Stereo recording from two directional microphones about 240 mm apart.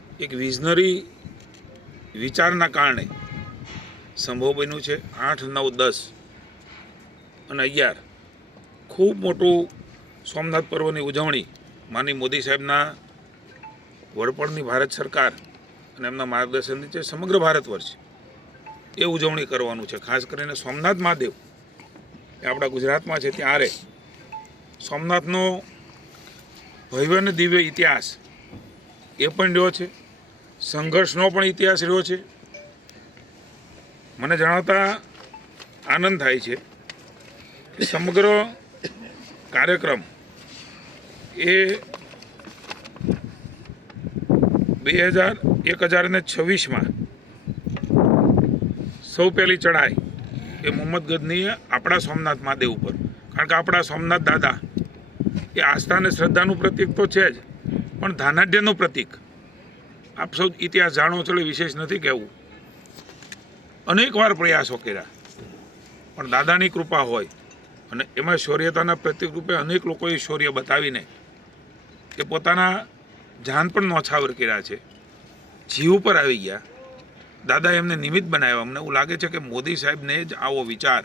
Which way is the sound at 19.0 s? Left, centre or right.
Centre.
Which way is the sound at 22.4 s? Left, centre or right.
Centre.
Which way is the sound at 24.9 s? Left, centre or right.
Centre.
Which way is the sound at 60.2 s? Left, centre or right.
Centre.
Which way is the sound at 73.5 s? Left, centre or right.
Centre.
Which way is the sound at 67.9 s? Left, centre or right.
Centre.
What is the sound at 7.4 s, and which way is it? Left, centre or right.
A man's voice, centre.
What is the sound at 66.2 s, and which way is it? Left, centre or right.
A man's voice, centre.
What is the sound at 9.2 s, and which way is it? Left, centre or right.
Speech, centre.